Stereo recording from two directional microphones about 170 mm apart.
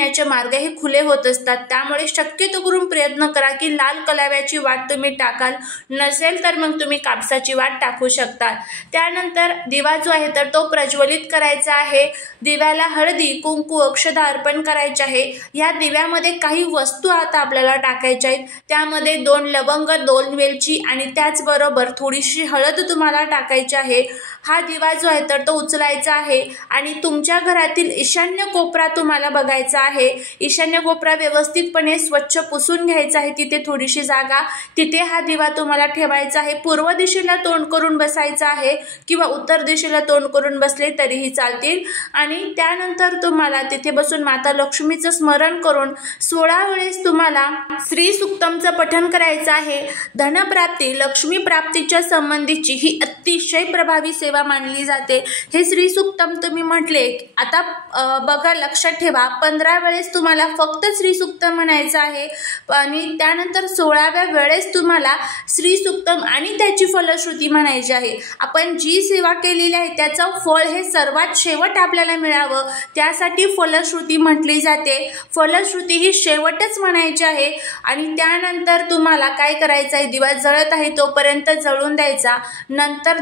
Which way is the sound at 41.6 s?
15° left (ahead or behind).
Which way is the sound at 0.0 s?
15° left (ahead or behind).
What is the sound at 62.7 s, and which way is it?
A woman's voice, 15° left (ahead or behind).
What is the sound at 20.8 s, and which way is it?
A woman's voice, 15° left (ahead or behind).